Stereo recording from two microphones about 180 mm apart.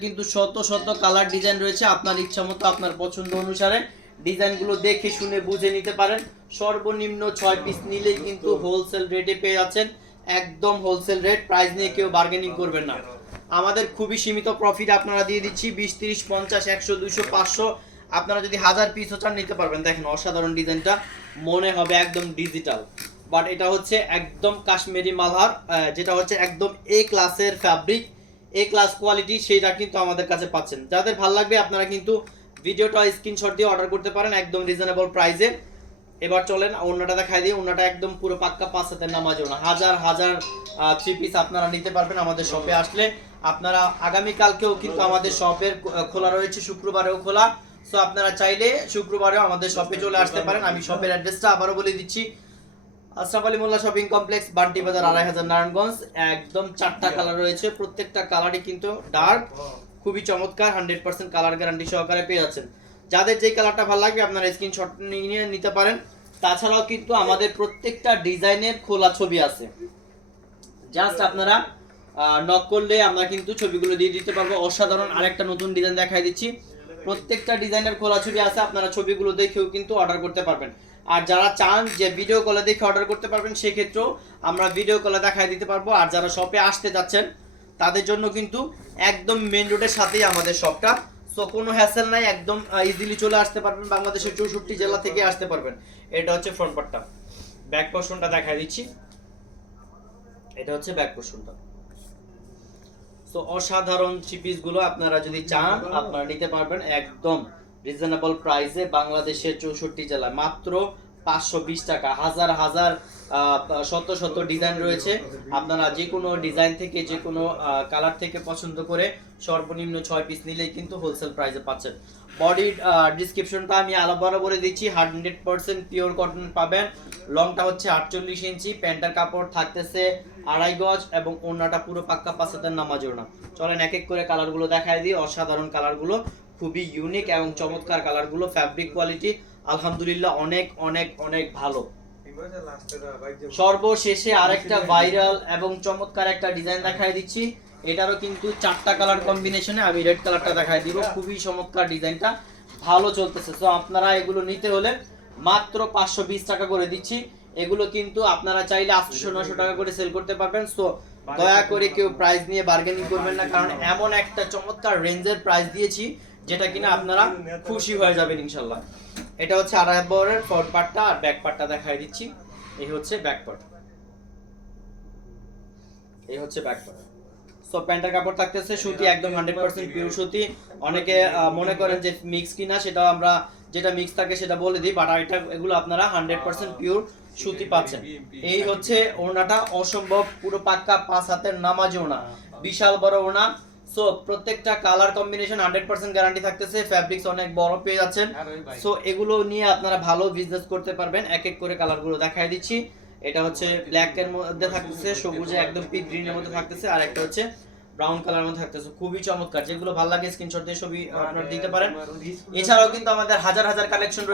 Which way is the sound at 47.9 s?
20° right (ahead or behind).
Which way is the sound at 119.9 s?
20° right (ahead or behind).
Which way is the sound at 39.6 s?
40° right (ahead or behind).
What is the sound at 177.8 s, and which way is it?
Speech, 30° right (ahead or behind).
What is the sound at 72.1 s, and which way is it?
A man's voice, 30° right (ahead or behind).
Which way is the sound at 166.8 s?
30° right (ahead or behind).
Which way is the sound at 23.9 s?
35° right (ahead or behind).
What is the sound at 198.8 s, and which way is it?
A man's voice, 35° right (ahead or behind).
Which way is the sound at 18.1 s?
50° right (ahead or behind).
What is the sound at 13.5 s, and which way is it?
Speech, 25° right (ahead or behind).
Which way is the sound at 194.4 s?
25° right (ahead or behind).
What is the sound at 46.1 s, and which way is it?
Speech, 20° right (ahead or behind).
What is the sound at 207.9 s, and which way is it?
A man's voice, 40° right (ahead or behind).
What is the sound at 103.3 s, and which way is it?
A man's voice, 40° right (ahead or behind).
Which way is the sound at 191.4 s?
20° right (ahead or behind).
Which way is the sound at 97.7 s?
40° right (ahead or behind).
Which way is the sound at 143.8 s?
30° right (ahead or behind).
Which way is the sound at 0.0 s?
25° right (ahead or behind).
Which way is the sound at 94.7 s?
25° right (ahead or behind).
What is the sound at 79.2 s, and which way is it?
A man's voice, 30° right (ahead or behind).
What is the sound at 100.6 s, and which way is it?
Speech, 35° right (ahead or behind).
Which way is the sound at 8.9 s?
30° right (ahead or behind).